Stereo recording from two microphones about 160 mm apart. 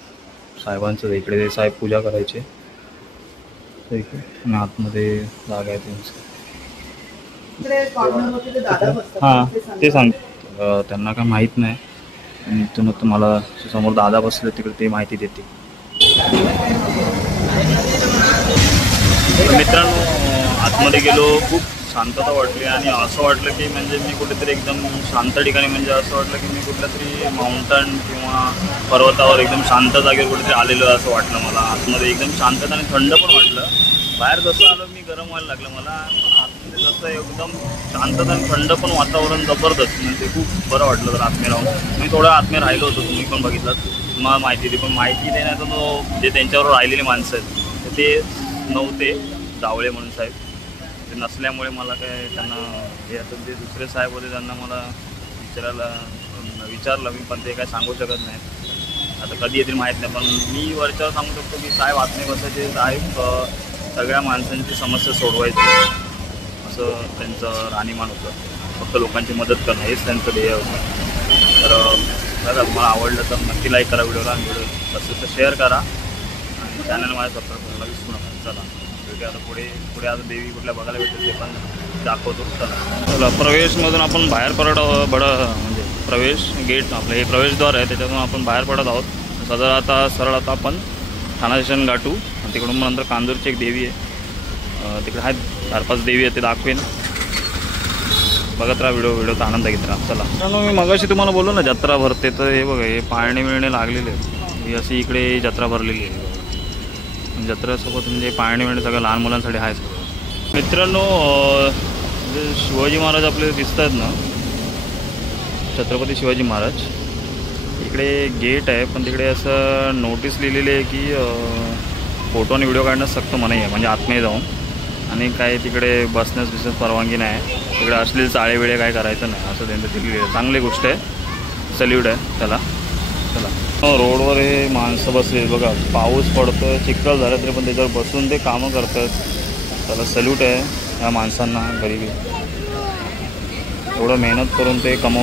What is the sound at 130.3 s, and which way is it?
Speech, 5° right (ahead or behind).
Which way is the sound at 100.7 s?
Centre (ahead or behind).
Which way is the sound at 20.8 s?
5° right (ahead or behind).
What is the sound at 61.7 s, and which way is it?
Speech, 10° right (ahead or behind).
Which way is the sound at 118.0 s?
5° right (ahead or behind).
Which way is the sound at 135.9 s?
5° right (ahead or behind).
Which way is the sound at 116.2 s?
5° right (ahead or behind).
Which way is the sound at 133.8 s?
10° left (ahead or behind).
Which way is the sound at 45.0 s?
10° left (ahead or behind).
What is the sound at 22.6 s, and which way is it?
Speech, 5° right (ahead or behind).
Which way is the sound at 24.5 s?
Centre (ahead or behind).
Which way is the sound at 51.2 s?
Centre (ahead or behind).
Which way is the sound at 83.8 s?
15° left (ahead or behind).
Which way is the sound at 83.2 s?
5° left (ahead or behind).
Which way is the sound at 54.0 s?
Centre (ahead or behind).